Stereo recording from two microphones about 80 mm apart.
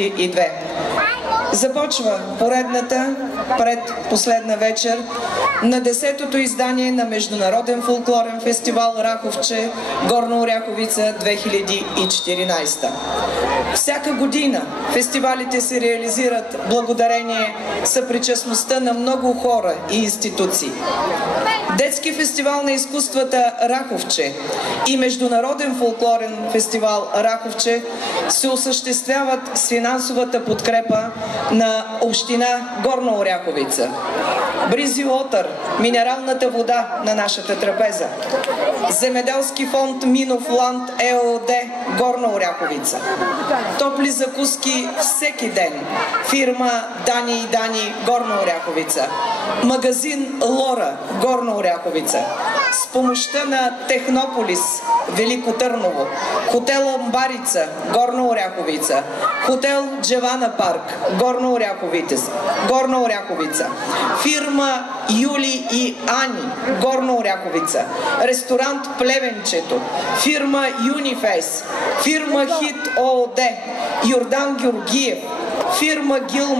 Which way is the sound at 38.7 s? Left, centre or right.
Centre.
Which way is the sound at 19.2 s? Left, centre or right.
Centre.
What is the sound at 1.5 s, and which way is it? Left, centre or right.
Speech, centre.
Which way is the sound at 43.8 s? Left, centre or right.
Centre.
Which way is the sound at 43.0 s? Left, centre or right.
Right.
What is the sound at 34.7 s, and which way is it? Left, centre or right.
A man's voice, centre.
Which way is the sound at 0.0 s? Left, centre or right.
Centre.